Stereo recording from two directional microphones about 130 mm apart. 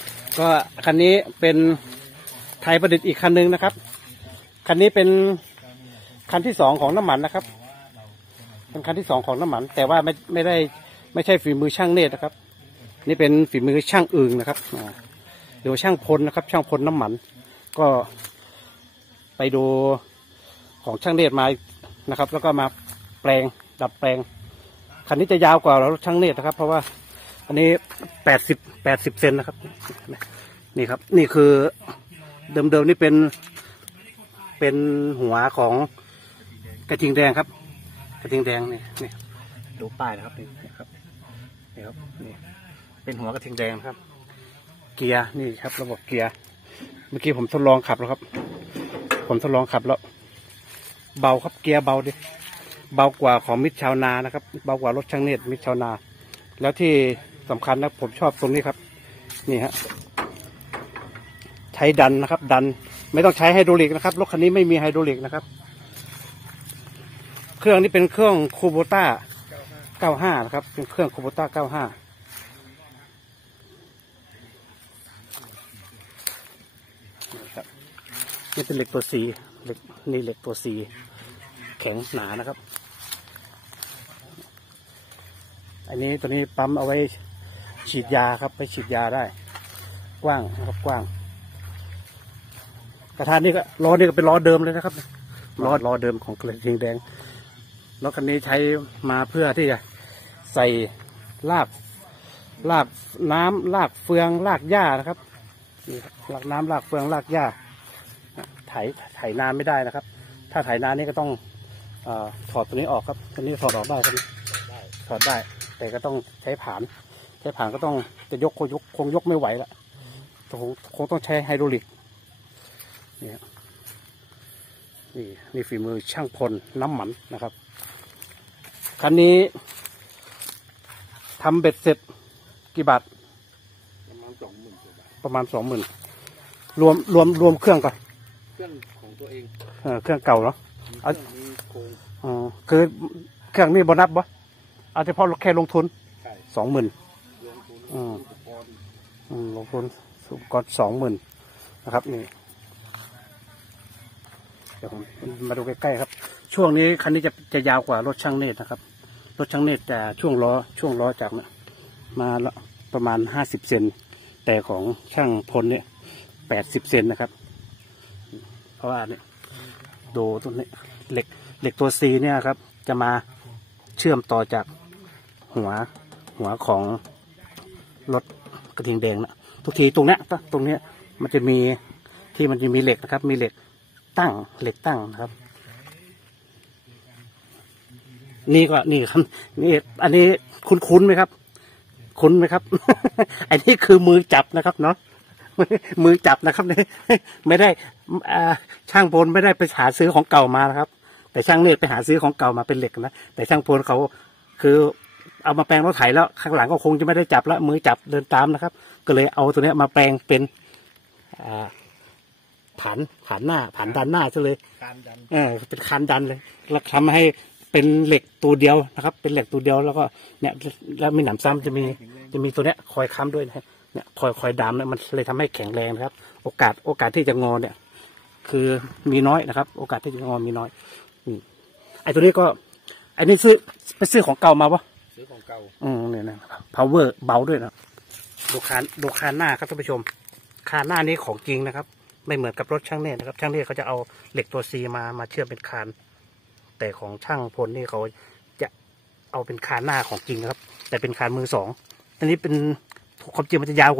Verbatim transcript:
ก็คันนี้เป็นไทยประดิษฐ์อีกคันหนึ่งนะครับคันนี้เป็นคันที่สองของน้ำมันนะครับเป็นคันที่สองของน้ำมันแต่ว่าไม่ไม่ได้ไม่ใช่ฝีมือช่างเนตรนะครับนี่เป็นฝีมือช่างอึ่งนะครับหรือว่าช่างพลนะครับช่างพลน้ำมันก็ไปดูของช่างเนตรมานะครับแล้วก็มาแปลงดัดแปลงคันนี้จะยาวกว่ารถช่างเนตรนะครับเพราะว่าอันนี้แปดสิบแปดสิบเซนนะครับนี่ครับนี่คือเดิมๆนี่เป็นเป็นหัวของกระทิงแดงครับกระทิงแดงนี่นี่ดูป้ายนะครับนี่ครับนี่ครับนี่เป็นหัวกระทิงแดงครับเกียร์นี่ครับระบบเกียร์เมื่อกี้ผมทดลองขับแล้วครับผมทดลองขับแล้วเบาครับเกียร์เบาดิเบากว่าของมิตรชาวนานะครับเบากว่ารถช่างเนตรมิตรชาวนาแล้วที่สำคัญนะผมชอบตรงนี้ครับนี่ฮะใช้ดันนะครับดันไม่ต้องใช้ไฮดรอลิกนะครับรถคันนี้ไม่มีไฮดรอลิกนะครับเครื่องนี้เป็นเครื่องคูโบต้าเก้าห้านะครับเป็นเครื่องคูโบต้าเก้าห้านี่เป็นเหล็กตัวสีเหล็กนี่เหล็กตัวสีแข็งหนานะครับอันนี้ตัวนี้ปั๊มเอาไว้ฉีดยาครับไปฉีดยาได้กว้างนะครับกว้างกระทะนี่ก็ล้อนี่ก็เป็นล้อเดิมเลยนะครับล้อล้อเดิมของกระทิงแดงรถคันนี้ใช้มาเพื่อที่จะใส่ลากลากน้ำลากเฟืองลากหญ้านะครับลากน้ำลากเฟืองลากหญ้าไถไถนาไม่ได้นะครับถ้าไถนานี่ก็ต้องเอ่อถอดตัวนี้ออกครับตัวนี้ถอดออกได้ครับถอดได้แต่ก็ต้องใช้ผานใช้ผานก็ต้องจะยกคงยกคงยกไม่ไหวละคงคงต้องใช้ไฮดรอลิกนี่นี่นี่ฝีมือช่างพลน้ำมันนะครับคันนี้ทำเบ็ดเสร็จกี่บาทประมาณสองหมื่นประมาณสองหมื่นรวมรวมรวมเครื่องก่อนเครื่องของตัวเองเออเครื่องเก่าเนาะเอาอ๋อคือเครื่องนี้โบนัสบ่เอาเฉพาะแค่ลงทุนสองหมื่นอืมอืมลงทุนอุปกรณ์สองหมื่นนะครับนี่เดี๋ยวผมมาดูใกล้ๆครับช่วงนี้คันนี้จะจะยาวกว่ารถช่างเนตรนะครับรถช่างเนตรจะช่วงล้อช่วงล้อจากเนี่ยมาประมาณห้าสิบเซนแต่ของช่างพลเนี่ยแปดสิบเซนนะครับเพราะว่าเนี่ยดูตรงนี้เหล็กเหล็กตัวซีเนี่ยครับจะมาเชื่อมต่อจากหัวหัวของรถกระทิงแดงนะทุกทีตรงนี้ตรงนี้มันจะมีที่มันจะมีเหล็กนะครับมีเหล็กตั้งเหล็กตั้งนะครับนี่ก็นี่ครับนี่อันนี้คุ้นๆไหมครับคุ้นไหมครับ อันนี้คือมือจับนะครับเนาะมือจับนะครับนี่ไม่ได้ช่างพลไม่ได้ไปหาซื้อของเก่ามานะครับแต่ช่างเนตรไปหาซื้อของเก่ามาเป็นเหล็กนะแต่ช่างพลเขาคือเอามาแปลงรถไถแล้วข้างหลังก็คงจะไม่ได้จับแล้วมือจับเดินตามนะครับก็เลยเอาตัวนี้มาแปลงเป็นฐานฐานหน้าฐานดันหน้าซะเลยเออเป็นคานดันเลยแล้วทำให้เป็นเหล็กตัวเดียวนะครับเป็นเหล็กตัวเดียวแล้วก็เนี่ยแล้วมีหนามซ้ำจะมีจะมีตัวเนี้ยคอยค้ำด้วยนะเนี่ยคอยคอยดามเนี่ยมันเลยทำให้แข็งแรงนะครับโอกาสโอกาสที่จะงอเนี่ยคือมีน้อยนะครับโอกาสที่จะงอมีน้อยอืมไอ้ตัวนี้ก็ไอ้นี่ซื้อไปซื้อของเก่ามาปะซื้อของเก่าอืมเนี่ยนะ power เบาด้วยนะดูคานดูคานหน้าครับท่านผู้ชมคานหน้านี้ของจริงนะครับไม่เหมือนกับรถช่างเนตรนะครับช่างเนตรเขาจะเอาเหล็กตัวซีมามาเชื่อมเป็นคานแต่ของช่างพลนี่เขาจะเอาเป็นคานหน้าของจริงนะครับแต่เป็นคานมือสองอันนี้เป็นความจริงมันจะยาว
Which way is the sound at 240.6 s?
Centre (ahead or behind).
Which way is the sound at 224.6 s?
25° left (ahead or behind).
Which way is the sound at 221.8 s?
30° left (ahead or behind).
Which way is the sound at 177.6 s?
30° left (ahead or behind).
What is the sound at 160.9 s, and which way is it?
Speech, 30° left (ahead or behind).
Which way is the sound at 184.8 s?
25° left (ahead or behind).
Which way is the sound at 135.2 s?
15° left (ahead or behind).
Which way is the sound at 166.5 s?
30° left (ahead or behind).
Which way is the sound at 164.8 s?
40° left (ahead or behind).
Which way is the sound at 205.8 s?
20° left (ahead or behind).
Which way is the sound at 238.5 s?
10° right (ahead or behind).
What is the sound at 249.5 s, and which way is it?
Speech, 15° left (ahead or behind).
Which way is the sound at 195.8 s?
10° left (ahead or behind).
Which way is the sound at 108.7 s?
30° left (ahead or behind).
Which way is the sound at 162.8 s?
30° left (ahead or behind).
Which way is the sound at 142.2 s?
25° left (ahead or behind).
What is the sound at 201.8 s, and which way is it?
Speech, 20° left (ahead or behind).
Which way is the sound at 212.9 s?
35° left (ahead or behind).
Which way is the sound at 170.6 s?
35° left (ahead or behind).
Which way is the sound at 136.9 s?
35° left (ahead or behind).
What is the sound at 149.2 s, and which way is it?
A man's voice, 15° left (ahead or behind).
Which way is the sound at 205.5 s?
40° left (ahead or behind).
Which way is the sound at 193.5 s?
25° left (ahead or behind).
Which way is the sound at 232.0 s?
40° left (ahead or behind).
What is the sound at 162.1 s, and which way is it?
Speech, 40° left (ahead or behind).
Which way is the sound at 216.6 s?
50° left (ahead or behind).